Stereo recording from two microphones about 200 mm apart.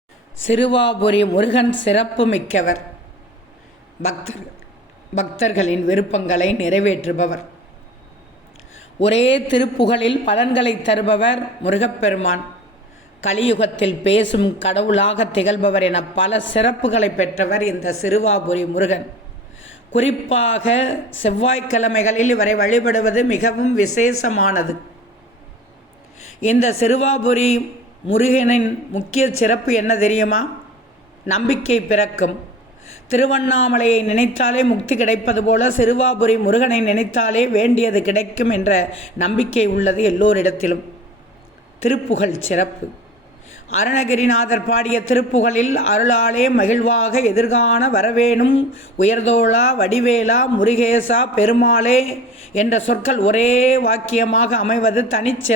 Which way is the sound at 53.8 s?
75° left (ahead or behind).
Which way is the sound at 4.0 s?
90° left.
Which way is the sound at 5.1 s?
80° left.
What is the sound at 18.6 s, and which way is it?
A woman's voice, 75° left (ahead or behind).